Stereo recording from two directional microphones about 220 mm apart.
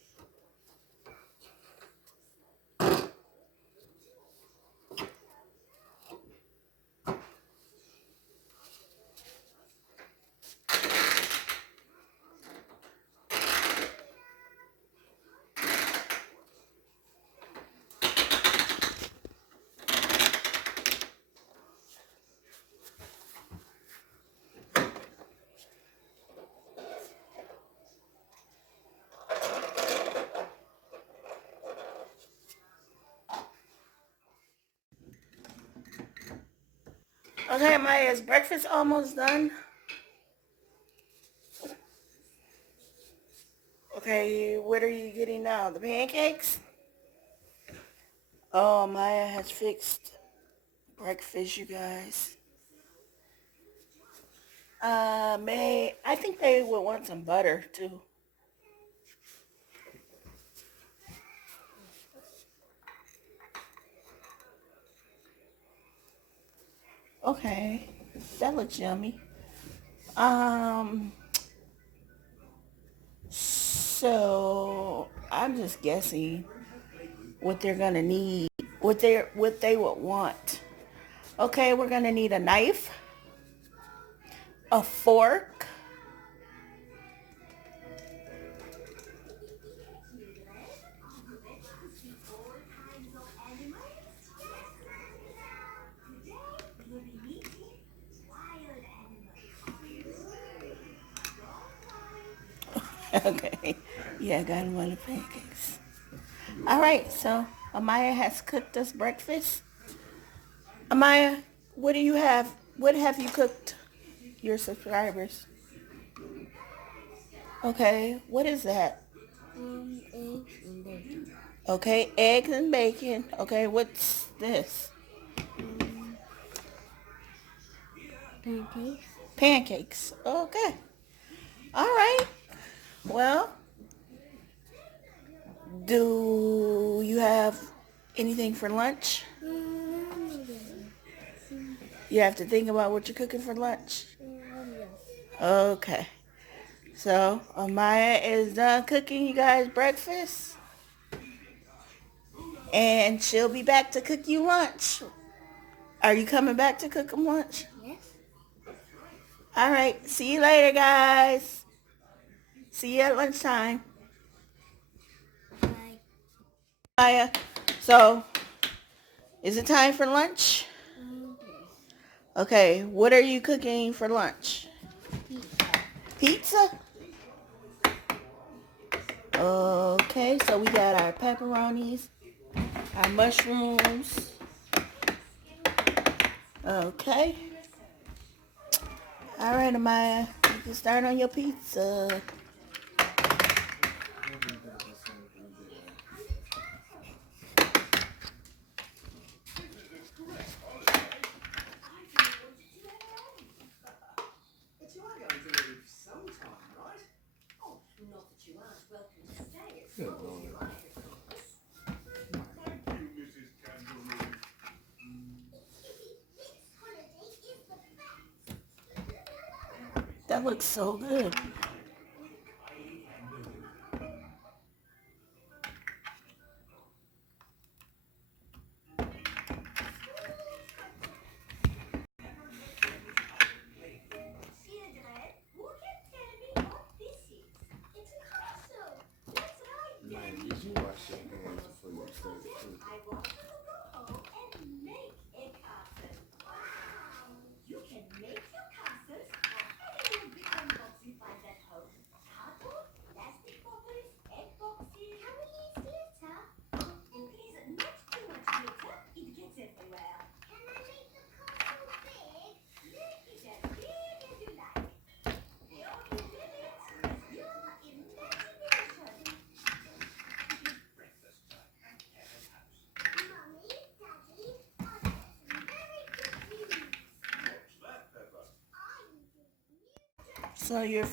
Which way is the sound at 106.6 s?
20° right (ahead or behind).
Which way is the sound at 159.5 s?
5° right (ahead or behind).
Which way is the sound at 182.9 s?
35° right (ahead or behind).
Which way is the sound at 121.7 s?
Centre (ahead or behind).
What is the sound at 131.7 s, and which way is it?
A woman's voice, 5° left (ahead or behind).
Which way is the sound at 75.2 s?
10° right (ahead or behind).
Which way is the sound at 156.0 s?
Centre (ahead or behind).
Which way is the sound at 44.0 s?
Centre (ahead or behind).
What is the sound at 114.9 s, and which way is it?
A woman's voice, 10° right (ahead or behind).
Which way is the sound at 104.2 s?
20° right (ahead or behind).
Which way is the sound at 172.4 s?
Centre (ahead or behind).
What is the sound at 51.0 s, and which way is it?
Speech, 10° right (ahead or behind).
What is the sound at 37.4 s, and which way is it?
Speech, centre (ahead or behind).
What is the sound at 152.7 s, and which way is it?
Speech, 5° left (ahead or behind).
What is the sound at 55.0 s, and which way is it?
Speech, 10° right (ahead or behind).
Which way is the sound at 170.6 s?
5° left (ahead or behind).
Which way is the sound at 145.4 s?
5° left (ahead or behind).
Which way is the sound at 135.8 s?
Centre (ahead or behind).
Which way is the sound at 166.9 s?
Centre (ahead or behind).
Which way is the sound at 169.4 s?
5° left (ahead or behind).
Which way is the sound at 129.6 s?
10° left (ahead or behind).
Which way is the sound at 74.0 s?
10° right (ahead or behind).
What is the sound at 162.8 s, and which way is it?
Speech, centre (ahead or behind).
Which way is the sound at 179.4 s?
20° right (ahead or behind).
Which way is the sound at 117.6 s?
20° right (ahead or behind).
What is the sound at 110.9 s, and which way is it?
A woman's voice, centre (ahead or behind).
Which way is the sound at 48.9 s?
15° right (ahead or behind).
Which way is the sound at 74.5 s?
20° right (ahead or behind).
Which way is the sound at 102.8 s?
15° right (ahead or behind).